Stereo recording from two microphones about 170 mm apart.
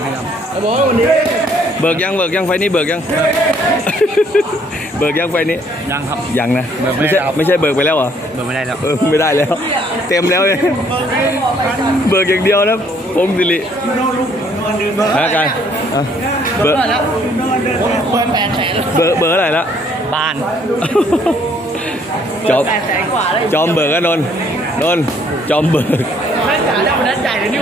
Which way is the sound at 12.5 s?
15° left (ahead or behind).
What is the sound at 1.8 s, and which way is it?
A man's voice, 10° left (ahead or behind).